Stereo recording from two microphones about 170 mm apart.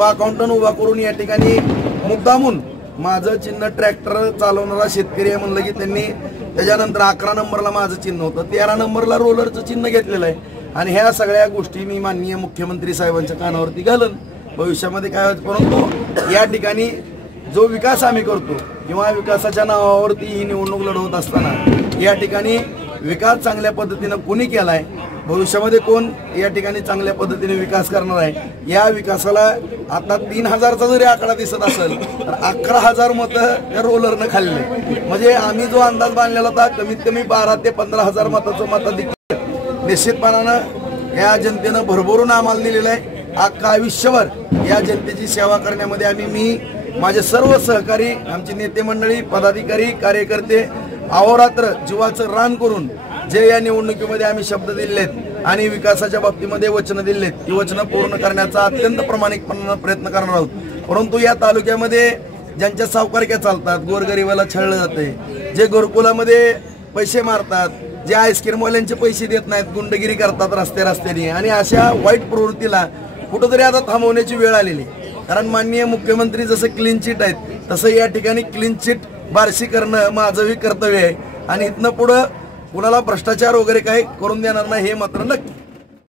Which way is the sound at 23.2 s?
15° left (ahead or behind).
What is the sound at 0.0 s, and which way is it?
Speech, 15° left (ahead or behind).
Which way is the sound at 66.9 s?
15° left (ahead or behind).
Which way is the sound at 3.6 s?
15° left (ahead or behind).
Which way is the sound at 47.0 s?
10° left (ahead or behind).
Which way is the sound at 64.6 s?
15° left (ahead or behind).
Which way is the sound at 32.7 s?
20° left (ahead or behind).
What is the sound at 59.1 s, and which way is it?
A man's voice, 15° left (ahead or behind).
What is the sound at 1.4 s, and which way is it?
Fireworks, 25° left (ahead or behind).